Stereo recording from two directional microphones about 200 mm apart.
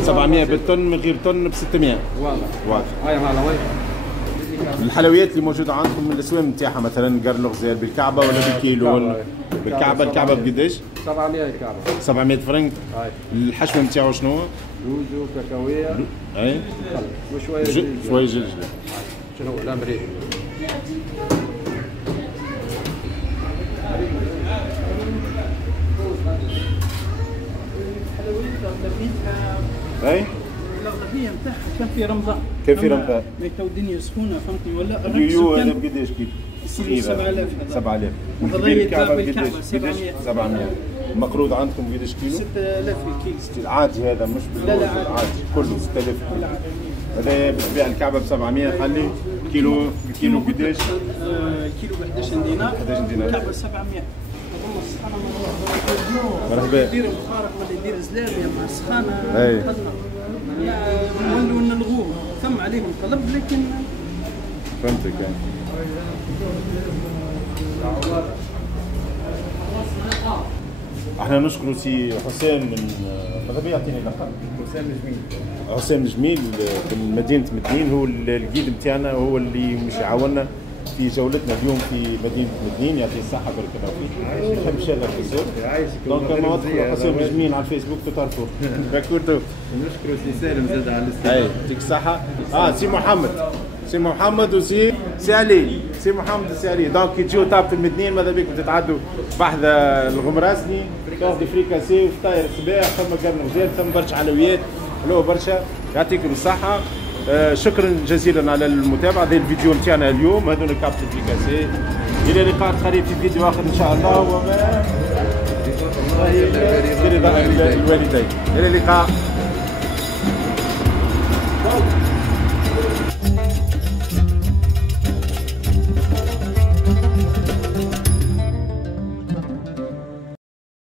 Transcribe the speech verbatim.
سبعمية بالطن من غير طن ب ستمية. واضح واضح. هاي هلا وين الحلويات اللي موجوده عندكم من الاسواق نتاعها مثلا قرلغ زير بالكعبه ولا بالكيلو؟ بالكعبه. الكعبه بقديش؟ سبعمية الكعبه. سبعمية فرنك. هاي الحشو نتاعو شنو؟ روز وكاكاويه. اي وشويه جلجله. شويه جلجله. شنو الامريكي؟ اي الاغلبيه نتاعها كان في رمضان. كان في رمضان. ما تو الدنيا سخونه فهمتني ولا؟ اليو هذا بقداش كيلو؟ سبعة آلاف. سبعة آلاف. والكبير الكعبه بقداش؟ سبعمية. المقروض عندكم بقداش كيلو؟ ستة آلاف الكيلو. عادي هذا مش باللوز عادي كله ستة آلاف. هذا بتبيع الكعبه ب سبعمية خلي كيلو كيلو قداش؟ الكيلو ب إحداش دينار. إحداش دينار. الكعبه سبعمية. والله سبحان الله. مرحبا. يدير مخارق ولا يدير زلابيه مع السخانه. اي. نولوا نلغوه ثم عليهم طلب لكن فهمتك يعني. احنا نشكروا سي حسام من ماذا يعطيني اللقب؟ حسام جميل. حسام جميل من مدينه مدنين هو الجيد نتاعنا وهو اللي مش يعاوننا في جولتنا اليوم في مدينه مدنين يعطيه الصحه بارك الله فيك. نحب نشارك في الزور. دونك مواقف حسام جميل على الفيسبوك تعرفوه. باكورتو. نشكروا سي سالم زاد على الاستضافه. اي يعطيك الصحه. اه سي محمد. سي محمد وسي سي علي. سي محمد وسي علي. دونك كي تجيو طابة المدنين ماذا بيكم تتعدوا بحذا الغمراسني تاخذوا فريكاسي وفطاير الصباح ثم قرن غزال ثم برشا حلويات حلوه برشا يعطيكم الصحه. آه شكرا جزيلا على المتابعه. هذا الفيديو نتاعنا اليوم هذونا كابت فريكاسي. الى لقاء قريب في فيديو اخر ان شاء الله وما برضا الوالدين. الى اللقاء.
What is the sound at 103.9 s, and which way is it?
A man's voice, 30° left (ahead or behind).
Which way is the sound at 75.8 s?
25° left (ahead or behind).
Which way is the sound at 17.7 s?
25° left (ahead or behind).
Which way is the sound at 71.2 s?
10° left (ahead or behind).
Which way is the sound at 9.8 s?
35° left (ahead or behind).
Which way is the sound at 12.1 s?
45° left (ahead or behind).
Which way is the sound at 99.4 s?
5° left (ahead or behind).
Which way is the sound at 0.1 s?
35° left (ahead or behind).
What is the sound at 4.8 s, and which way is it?
Speech, 20° left (ahead or behind).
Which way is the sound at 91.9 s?
25° left (ahead or behind).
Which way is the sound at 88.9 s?
20° left (ahead or behind).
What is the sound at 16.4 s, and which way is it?
Speech, 40° left (ahead or behind).